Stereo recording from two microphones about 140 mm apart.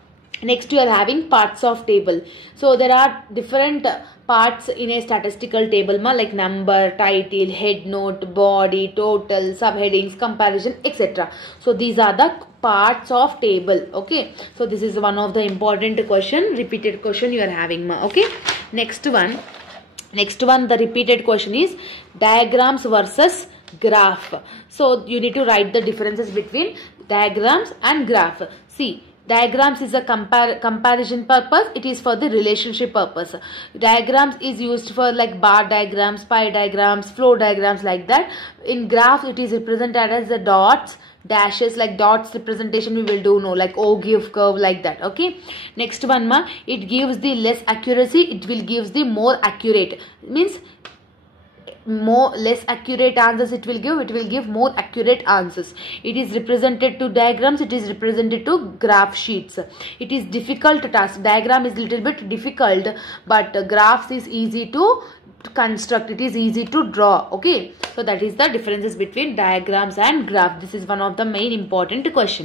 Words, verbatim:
Next, you are having parts of table. So there are different parts in a statistical table ma, like number, title, head note, body, total, subheadings, comparison, et cetera. So these are the parts of table. Okay. So this is one of the important question, repeated question you are having ma. Okay. Next one. Next one, the repeated question is diagrams versus graph. So you need to write the differences between diagrams and graph. See, diagrams is a compar comparison purpose. It is for the relationship purpose. Diagrams is used for like bar diagrams, pie diagrams, flow diagrams, like that. In graph, it is represented as the dots, dashes, like dots representation we will do no, like O-give curve, like that. Okay. Next one ma, it gives the less accuracy. It will gives the more accurate. It means more less accurate answers it will give, it will give more accurate answers. It is represented to diagrams, it is represented to graph sheets. It is difficult task. Diagram is little bit difficult, but uh, graphs is easy to, to construct. It is easy to draw. Okay, so that is the differences between diagrams and graph. This is one of the main important questions.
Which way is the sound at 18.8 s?
80° left.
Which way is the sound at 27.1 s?
35° left (ahead or behind).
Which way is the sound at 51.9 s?
30° left (ahead or behind).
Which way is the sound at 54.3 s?
30° left (ahead or behind).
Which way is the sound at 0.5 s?
40° left (ahead or behind).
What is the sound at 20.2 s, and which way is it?
A woman's voice, 45° left (ahead or behind).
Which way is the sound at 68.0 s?
35° left (ahead or behind).